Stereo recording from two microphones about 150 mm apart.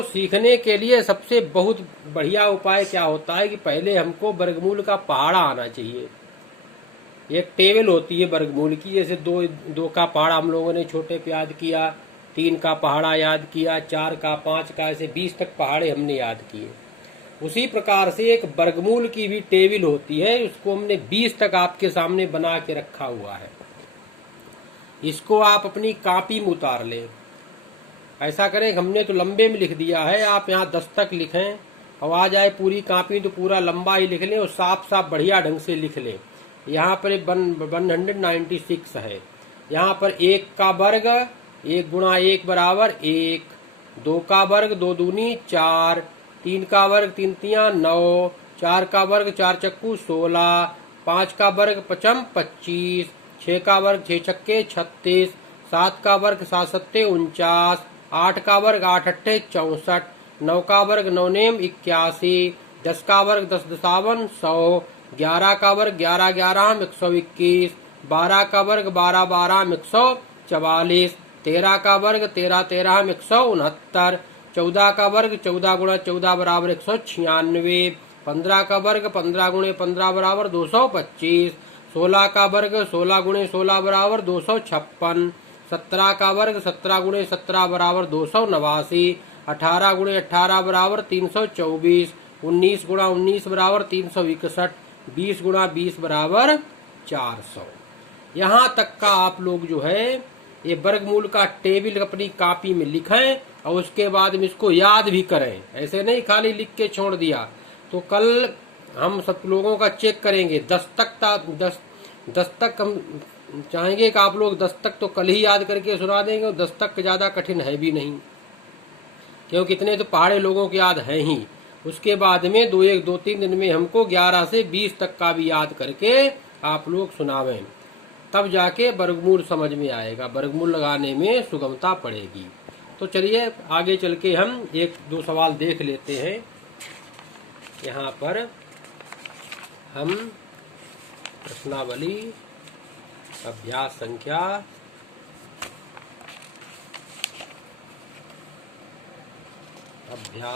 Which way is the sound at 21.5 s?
40° left (ahead or behind).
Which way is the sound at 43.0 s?
50° left (ahead or behind).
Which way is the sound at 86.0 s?
50° left (ahead or behind).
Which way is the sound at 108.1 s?
45° left (ahead or behind).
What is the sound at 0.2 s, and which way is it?
Speech, 50° left (ahead or behind).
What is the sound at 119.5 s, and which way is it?
Speech, 40° left (ahead or behind).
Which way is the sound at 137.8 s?
45° left (ahead or behind).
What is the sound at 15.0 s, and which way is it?
Speech, 15° left (ahead or behind).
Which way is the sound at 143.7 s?
40° left (ahead or behind).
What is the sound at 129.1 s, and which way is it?
A man's voice, 45° left (ahead or behind).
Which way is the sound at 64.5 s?
50° left (ahead or behind).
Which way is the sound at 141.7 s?
40° left (ahead or behind).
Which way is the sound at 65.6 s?
50° left (ahead or behind).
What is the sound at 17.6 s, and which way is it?
Speech, 50° left (ahead or behind).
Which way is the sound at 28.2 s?
55° left (ahead or behind).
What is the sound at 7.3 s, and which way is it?
Speech, 55° left (ahead or behind).